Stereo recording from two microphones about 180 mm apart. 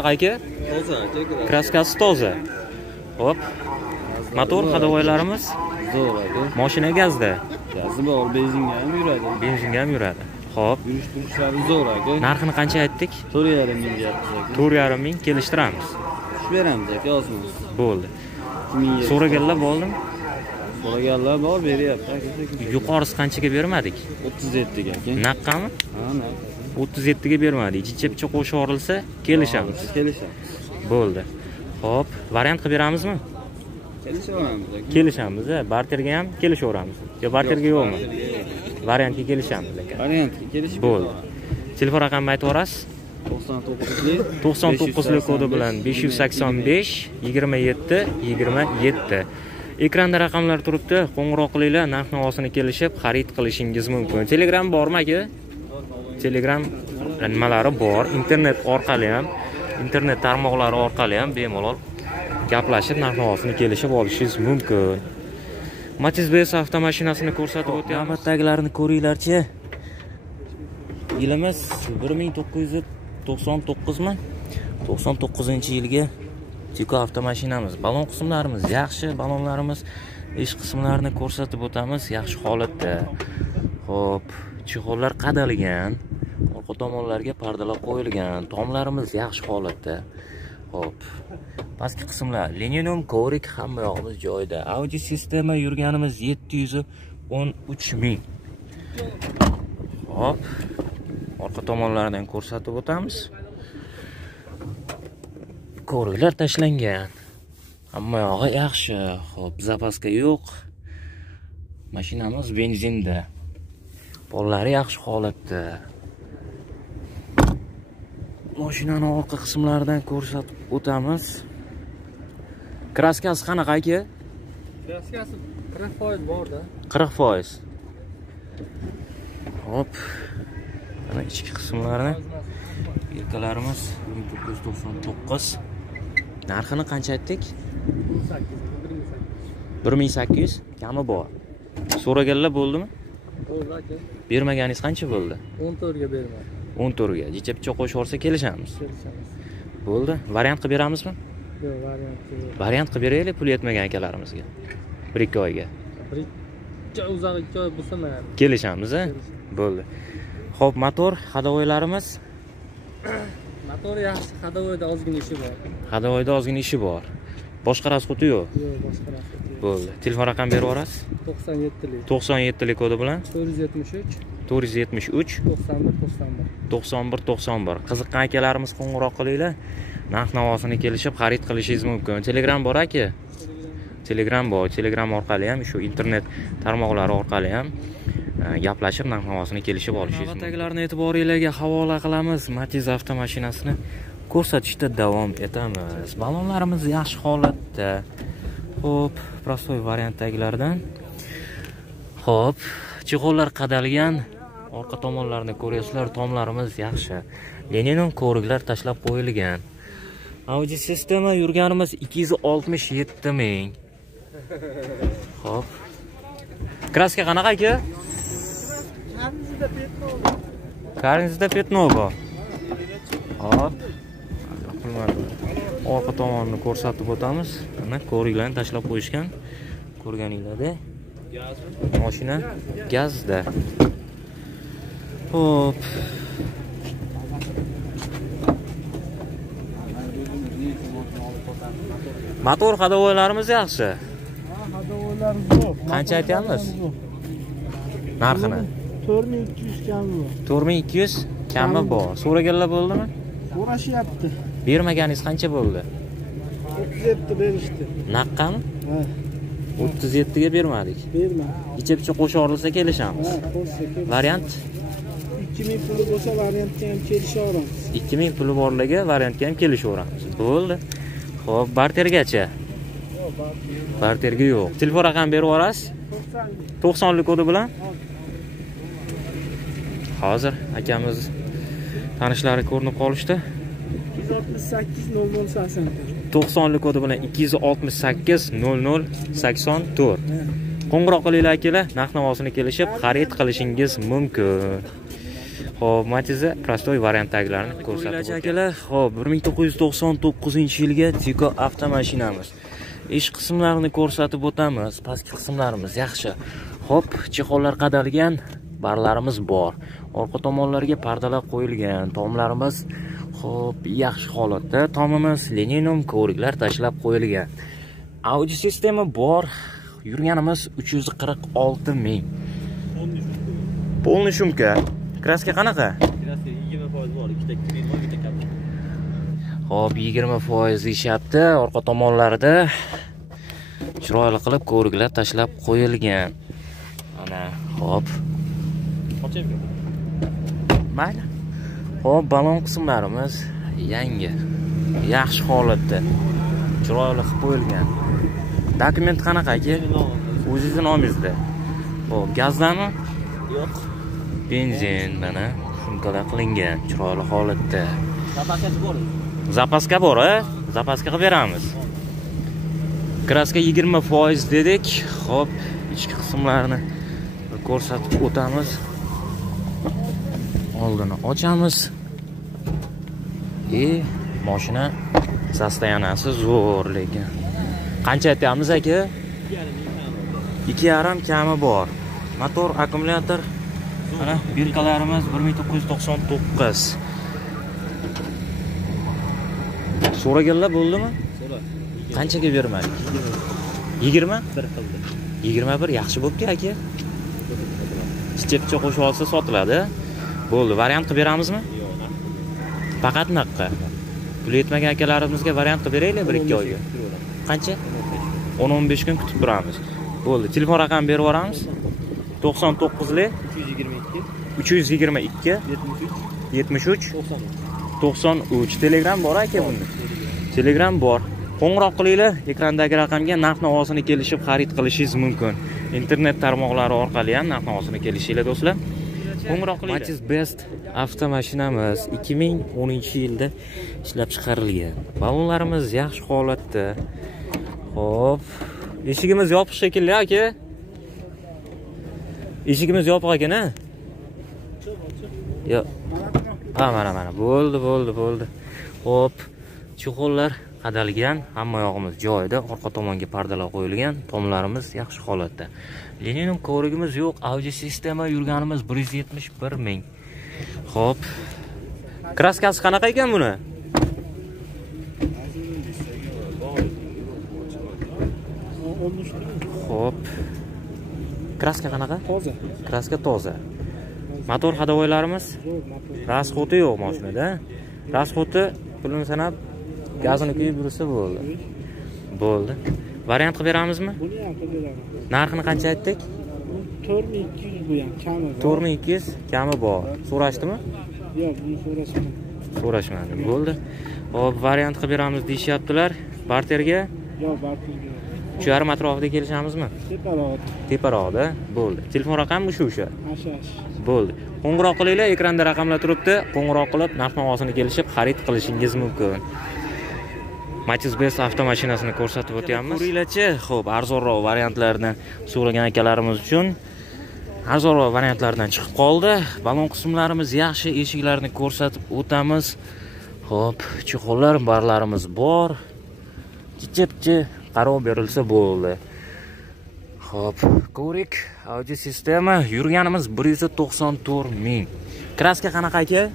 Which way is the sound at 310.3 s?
5° right (ahead or behind).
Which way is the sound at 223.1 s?
40° right (ahead or behind).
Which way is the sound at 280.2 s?
Centre (ahead or behind).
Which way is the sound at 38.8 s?
10° right (ahead or behind).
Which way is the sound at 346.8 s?
Centre (ahead or behind).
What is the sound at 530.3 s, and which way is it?
Speech, 20° right (ahead or behind).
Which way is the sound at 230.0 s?
15° left (ahead or behind).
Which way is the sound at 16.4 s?
50° right (ahead or behind).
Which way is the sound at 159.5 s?
10° right (ahead or behind).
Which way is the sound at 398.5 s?
15° left (ahead or behind).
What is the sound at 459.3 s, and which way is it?
Speech, 10° right (ahead or behind).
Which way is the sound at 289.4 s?
15° left (ahead or behind).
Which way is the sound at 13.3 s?
45° right (ahead or behind).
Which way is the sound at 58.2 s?
15° right (ahead or behind).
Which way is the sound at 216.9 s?
Centre (ahead or behind).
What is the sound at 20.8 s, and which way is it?
Speech, 45° right (ahead or behind).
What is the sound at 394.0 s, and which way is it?
Speech, 10° left (ahead or behind).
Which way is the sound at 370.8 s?
15° left (ahead or behind).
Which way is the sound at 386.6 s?
Centre (ahead or behind).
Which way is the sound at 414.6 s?
10° right (ahead or behind).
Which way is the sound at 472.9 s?
20° right (ahead or behind).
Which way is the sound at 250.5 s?
10° left (ahead or behind).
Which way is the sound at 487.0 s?
55° right (ahead or behind).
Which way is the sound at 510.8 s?
Centre (ahead or behind).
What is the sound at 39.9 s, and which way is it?
Speech, 55° right (ahead or behind).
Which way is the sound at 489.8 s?
15° right (ahead or behind).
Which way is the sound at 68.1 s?
15° left (ahead or behind).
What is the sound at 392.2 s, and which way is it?
Speech, 20° left (ahead or behind).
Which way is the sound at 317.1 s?
10° right (ahead or behind).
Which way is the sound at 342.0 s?
15° right (ahead or behind).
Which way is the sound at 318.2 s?
25° right (ahead or behind).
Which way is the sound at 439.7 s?
Centre (ahead or behind).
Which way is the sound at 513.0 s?
5° left (ahead or behind).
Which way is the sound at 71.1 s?
40° right (ahead or behind).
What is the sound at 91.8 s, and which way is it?
Speech, 15° right (ahead or behind).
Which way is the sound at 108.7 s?
45° right (ahead or behind).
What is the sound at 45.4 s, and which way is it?
Speech, 5° left (ahead or behind).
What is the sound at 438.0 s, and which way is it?
Speech, 5° left (ahead or behind).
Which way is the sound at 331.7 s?
35° right (ahead or behind).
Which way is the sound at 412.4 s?
10° right (ahead or behind).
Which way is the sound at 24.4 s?
50° right (ahead or behind).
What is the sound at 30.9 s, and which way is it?
Speech, 5° left (ahead or behind).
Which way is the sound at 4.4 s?
Centre (ahead or behind).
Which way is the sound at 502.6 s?
15° right (ahead or behind).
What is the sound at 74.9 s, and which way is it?
Speech, 20° left (ahead or behind).